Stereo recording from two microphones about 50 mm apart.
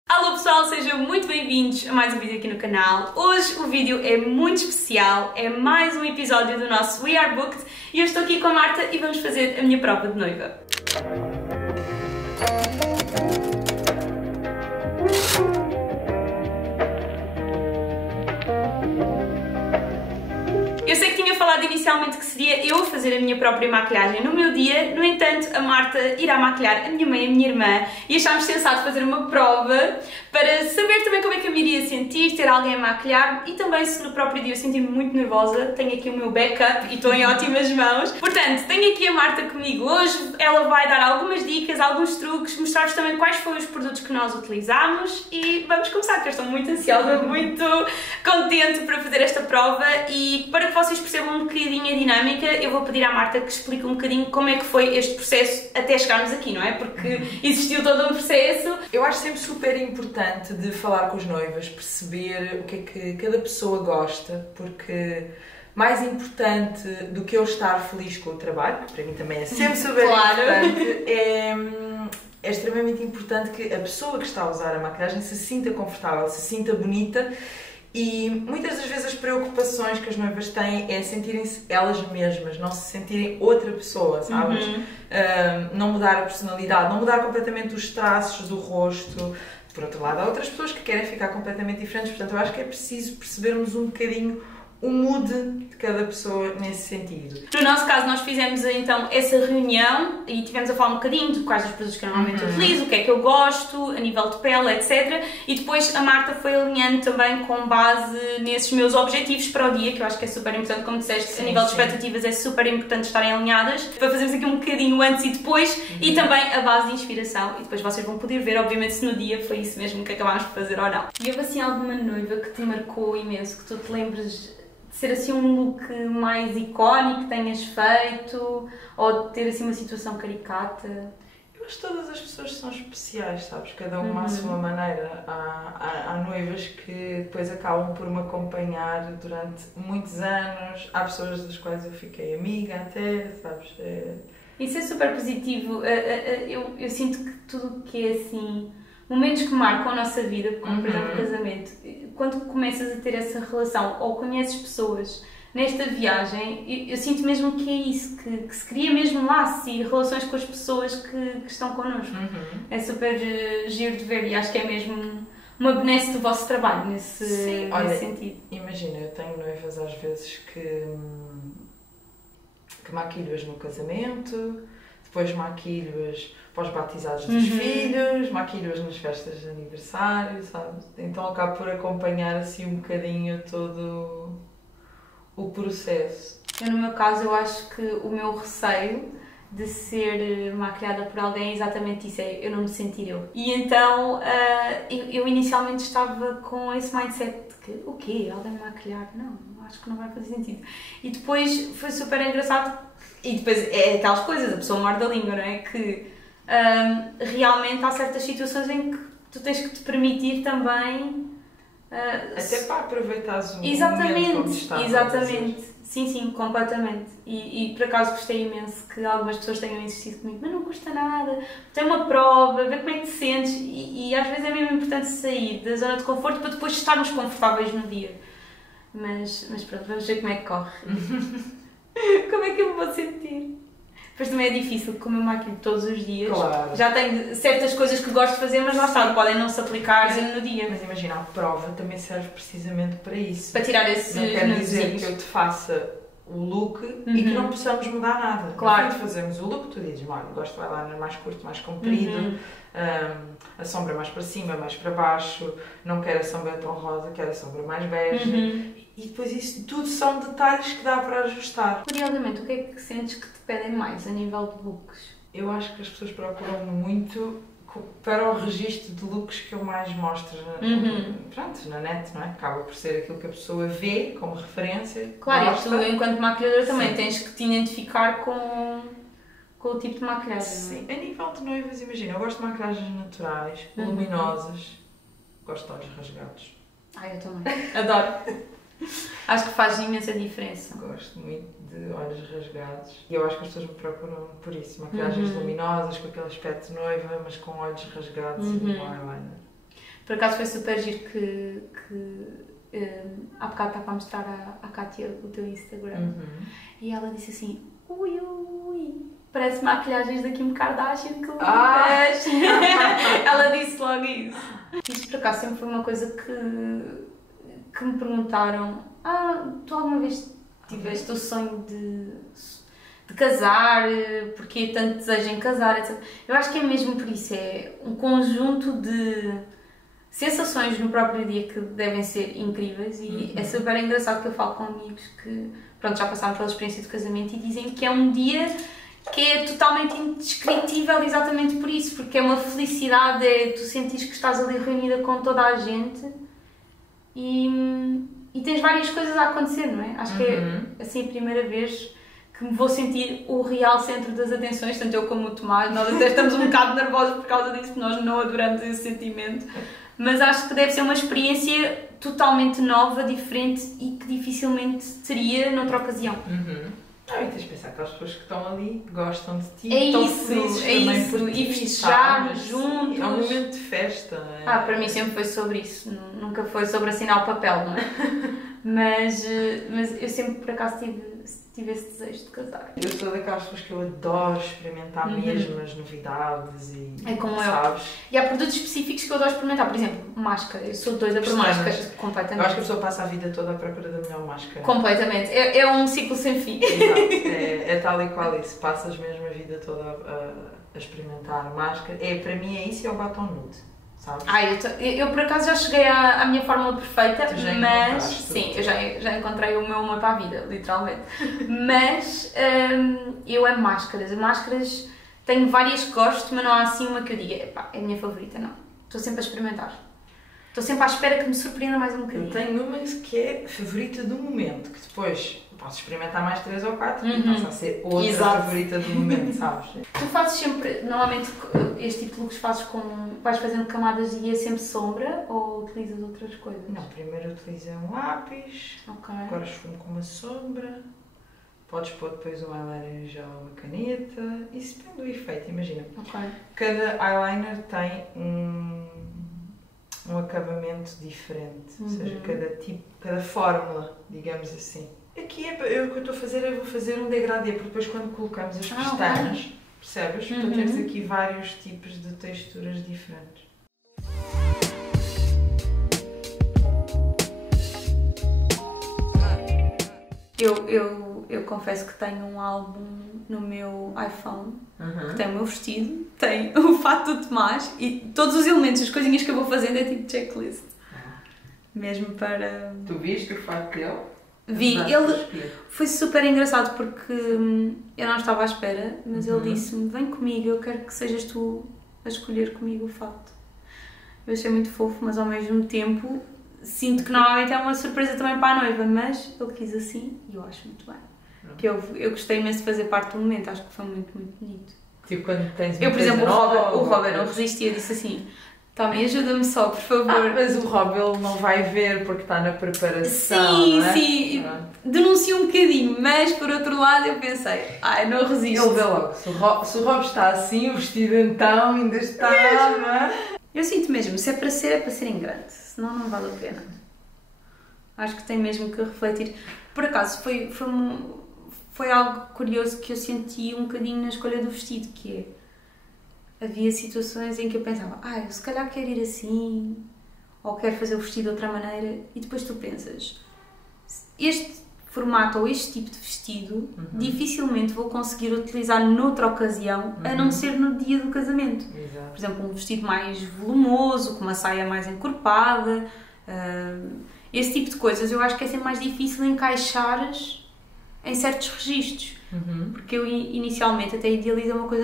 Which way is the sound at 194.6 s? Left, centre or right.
Centre.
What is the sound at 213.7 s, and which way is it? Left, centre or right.
A woman's voice, centre.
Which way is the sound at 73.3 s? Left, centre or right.
Centre.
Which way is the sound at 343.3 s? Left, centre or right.
Centre.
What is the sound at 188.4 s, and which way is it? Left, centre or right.
A woman's voice, centre.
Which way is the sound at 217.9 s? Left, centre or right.
Centre.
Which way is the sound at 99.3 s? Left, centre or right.
Centre.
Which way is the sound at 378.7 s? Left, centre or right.
Centre.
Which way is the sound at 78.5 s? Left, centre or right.
Centre.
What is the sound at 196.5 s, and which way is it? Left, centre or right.
A woman's voice, centre.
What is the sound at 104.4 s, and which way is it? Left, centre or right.
A woman's voice, left.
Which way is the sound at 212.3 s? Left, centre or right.
Centre.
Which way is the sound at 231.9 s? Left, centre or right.
Centre.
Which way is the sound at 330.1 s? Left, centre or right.
Centre.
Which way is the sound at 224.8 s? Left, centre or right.
Centre.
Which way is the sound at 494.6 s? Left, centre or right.
Centre.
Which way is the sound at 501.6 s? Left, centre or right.
Centre.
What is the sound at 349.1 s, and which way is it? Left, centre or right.
A woman's voice, centre.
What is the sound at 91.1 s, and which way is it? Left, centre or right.
Speech, centre.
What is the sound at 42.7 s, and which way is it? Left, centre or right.
A woman's voice, centre.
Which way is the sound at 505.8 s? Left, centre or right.
Centre.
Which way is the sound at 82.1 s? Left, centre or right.
Centre.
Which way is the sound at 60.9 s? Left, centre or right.
Centre.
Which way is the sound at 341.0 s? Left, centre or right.
Centre.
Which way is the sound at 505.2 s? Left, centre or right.
Centre.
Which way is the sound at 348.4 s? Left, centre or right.
Left.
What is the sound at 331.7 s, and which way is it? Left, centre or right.
A woman's voice, left.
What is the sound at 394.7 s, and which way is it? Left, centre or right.
A woman's voice, centre.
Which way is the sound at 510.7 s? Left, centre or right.
Right.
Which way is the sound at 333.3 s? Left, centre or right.
Centre.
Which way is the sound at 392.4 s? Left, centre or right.
Centre.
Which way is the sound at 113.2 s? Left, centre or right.
Left.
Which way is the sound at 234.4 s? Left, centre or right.
Centre.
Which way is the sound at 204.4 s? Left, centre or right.
Centre.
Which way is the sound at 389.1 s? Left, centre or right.
Centre.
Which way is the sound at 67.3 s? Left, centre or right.
Centre.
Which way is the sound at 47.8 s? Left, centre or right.
Centre.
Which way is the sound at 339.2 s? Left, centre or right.
Left.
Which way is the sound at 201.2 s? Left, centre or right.
Centre.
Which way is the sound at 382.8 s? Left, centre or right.
Centre.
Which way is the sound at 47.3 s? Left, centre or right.
Left.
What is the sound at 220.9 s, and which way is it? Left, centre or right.
A woman's voice, centre.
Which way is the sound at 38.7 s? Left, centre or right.
Centre.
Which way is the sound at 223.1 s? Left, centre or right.
Left.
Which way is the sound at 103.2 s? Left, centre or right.
Centre.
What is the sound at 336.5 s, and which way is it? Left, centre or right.
A woman's voice, centre.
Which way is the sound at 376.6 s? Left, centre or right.
Centre.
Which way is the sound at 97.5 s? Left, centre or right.
Centre.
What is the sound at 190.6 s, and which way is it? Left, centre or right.
A woman's voice, centre.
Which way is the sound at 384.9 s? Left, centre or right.
Centre.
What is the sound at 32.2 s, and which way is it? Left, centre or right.
A woman's voice, centre.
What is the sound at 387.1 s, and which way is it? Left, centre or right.
A woman's voice, centre.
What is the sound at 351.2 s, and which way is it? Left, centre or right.
A woman's voice, centre.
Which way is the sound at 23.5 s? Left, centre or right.
Centre.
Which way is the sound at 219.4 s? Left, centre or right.
Left.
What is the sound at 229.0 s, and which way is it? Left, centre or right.
A woman's voice, centre.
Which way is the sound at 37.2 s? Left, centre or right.
Centre.